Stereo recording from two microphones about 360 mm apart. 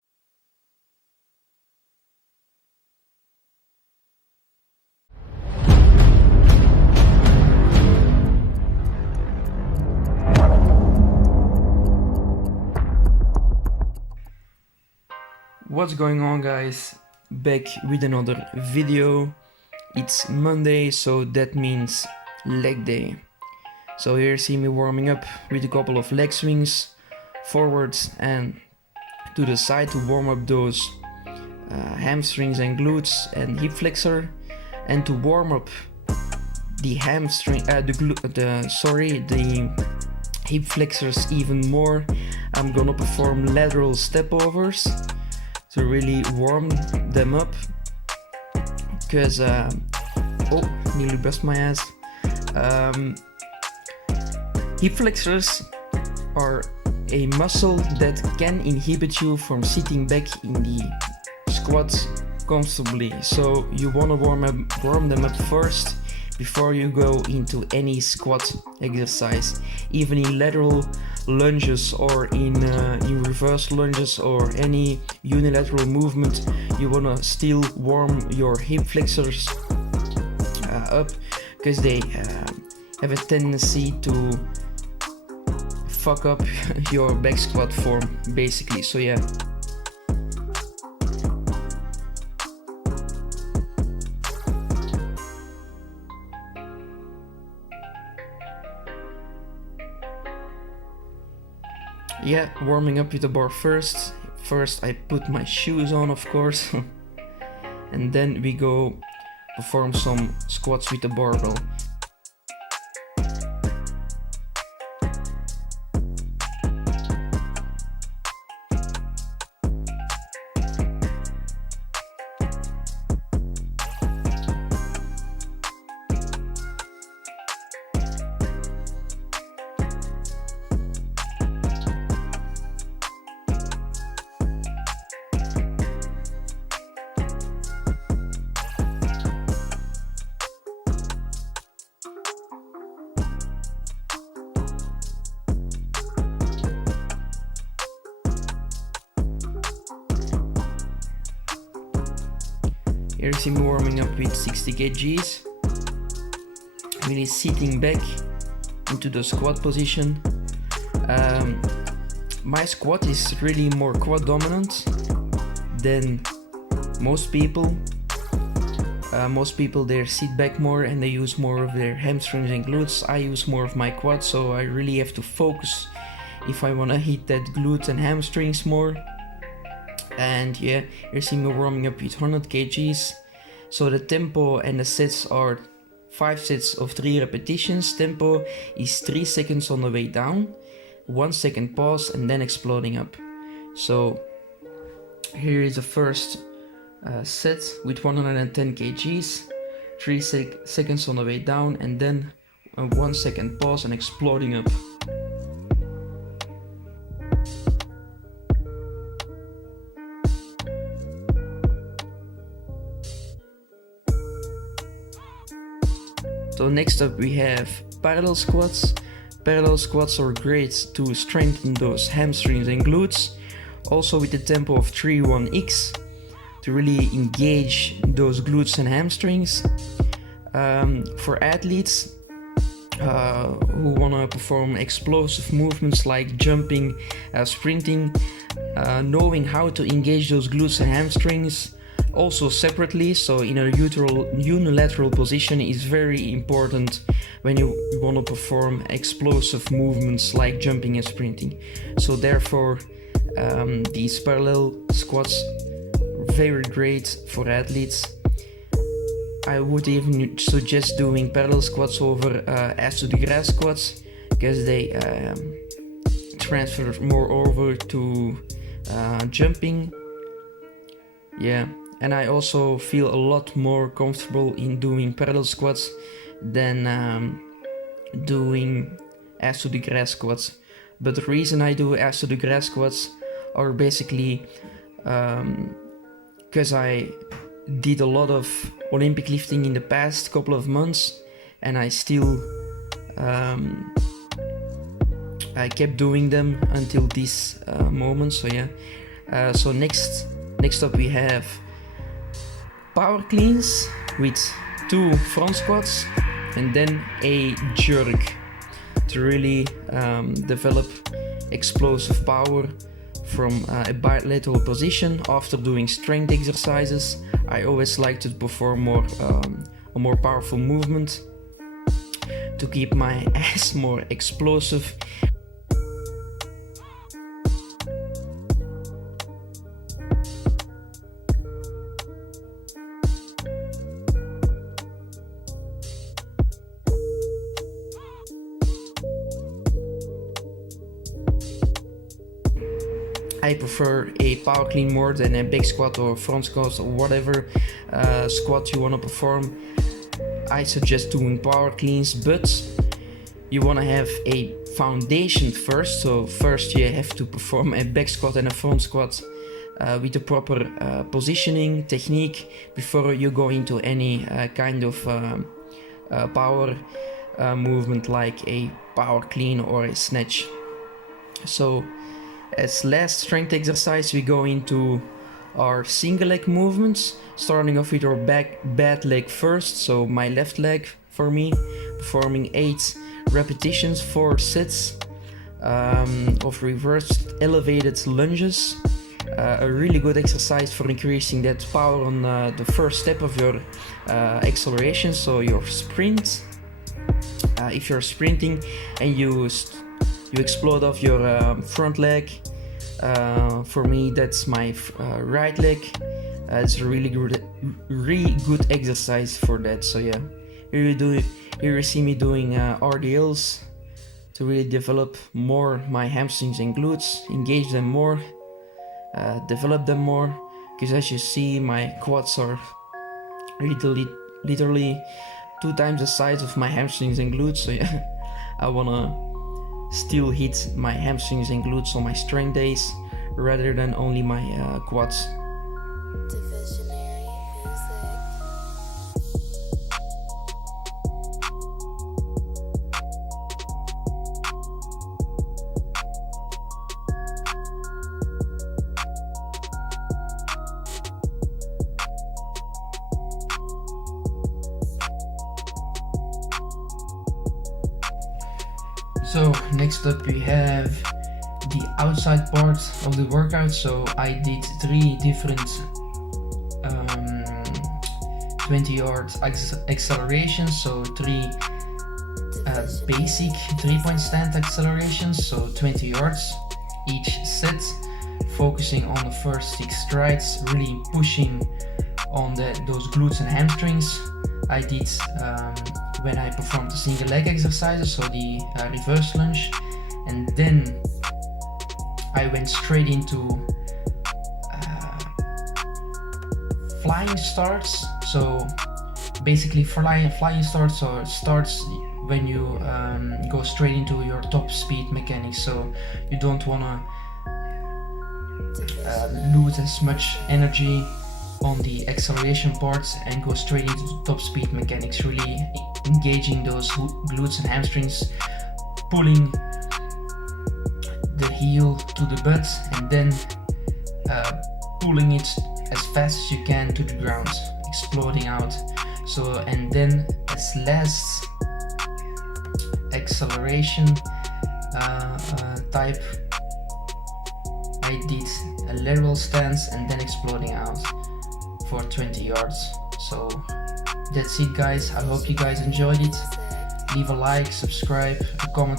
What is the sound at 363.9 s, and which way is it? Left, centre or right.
Speech, right.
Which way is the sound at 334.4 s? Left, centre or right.
Centre.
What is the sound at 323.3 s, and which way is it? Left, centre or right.
Speech, right.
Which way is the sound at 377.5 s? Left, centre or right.
Right.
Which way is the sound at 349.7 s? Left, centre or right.
Centre.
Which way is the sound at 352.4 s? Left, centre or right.
Centre.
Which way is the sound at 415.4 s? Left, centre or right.
Right.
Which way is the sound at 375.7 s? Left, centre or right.
Right.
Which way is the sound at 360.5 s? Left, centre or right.
Right.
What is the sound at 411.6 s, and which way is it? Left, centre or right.
Speech, centre.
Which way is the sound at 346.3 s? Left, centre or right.
Right.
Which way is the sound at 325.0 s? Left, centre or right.
Centre.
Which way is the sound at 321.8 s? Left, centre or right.
Centre.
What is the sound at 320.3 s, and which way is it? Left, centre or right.
Speech, right.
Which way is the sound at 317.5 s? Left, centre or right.
Right.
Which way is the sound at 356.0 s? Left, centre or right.
Right.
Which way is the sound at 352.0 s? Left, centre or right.
Right.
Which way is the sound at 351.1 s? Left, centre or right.
Right.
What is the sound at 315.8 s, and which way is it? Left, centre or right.
Speech, right.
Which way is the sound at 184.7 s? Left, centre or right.
Centre.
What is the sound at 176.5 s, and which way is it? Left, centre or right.
Speech, centre.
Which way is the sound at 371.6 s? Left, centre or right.
Right.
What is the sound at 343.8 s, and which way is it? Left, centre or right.
Speech, right.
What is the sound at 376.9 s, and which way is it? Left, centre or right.
Speech, right.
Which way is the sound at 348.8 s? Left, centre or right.
Right.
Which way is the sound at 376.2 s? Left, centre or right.
Right.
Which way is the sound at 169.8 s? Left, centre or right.
Centre.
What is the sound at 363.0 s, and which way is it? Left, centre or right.
Speech, right.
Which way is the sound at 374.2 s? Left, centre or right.
Right.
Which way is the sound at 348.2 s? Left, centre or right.
Right.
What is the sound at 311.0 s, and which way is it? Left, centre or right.
Music, centre.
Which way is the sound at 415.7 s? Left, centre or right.
Centre.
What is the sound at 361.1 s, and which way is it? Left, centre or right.
Speech, right.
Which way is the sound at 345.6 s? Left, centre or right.
Right.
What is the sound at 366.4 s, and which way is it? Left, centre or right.
Speech, right.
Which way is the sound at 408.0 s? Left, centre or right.
Centre.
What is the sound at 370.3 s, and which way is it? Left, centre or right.
Speech, centre.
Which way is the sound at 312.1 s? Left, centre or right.
Centre.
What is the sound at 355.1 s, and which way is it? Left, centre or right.
Speech, centre.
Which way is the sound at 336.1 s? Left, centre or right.
Centre.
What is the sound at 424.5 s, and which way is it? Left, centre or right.
Speech, centre.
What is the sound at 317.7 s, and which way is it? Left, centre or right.
Speech, right.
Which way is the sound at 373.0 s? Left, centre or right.
Right.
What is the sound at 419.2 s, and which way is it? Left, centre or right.
Speech, centre.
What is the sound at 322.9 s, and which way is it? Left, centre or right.
Speech, centre.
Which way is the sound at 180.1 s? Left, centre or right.
Centre.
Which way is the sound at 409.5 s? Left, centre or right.
Right.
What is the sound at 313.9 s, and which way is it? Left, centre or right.
Speech, right.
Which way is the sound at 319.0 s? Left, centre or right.
Centre.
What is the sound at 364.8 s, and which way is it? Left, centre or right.
Speech, right.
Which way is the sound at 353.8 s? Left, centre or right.
Right.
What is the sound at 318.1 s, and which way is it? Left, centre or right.
Speech, right.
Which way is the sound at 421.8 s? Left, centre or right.
Right.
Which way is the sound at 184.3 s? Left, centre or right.
Right.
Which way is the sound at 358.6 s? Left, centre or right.
Right.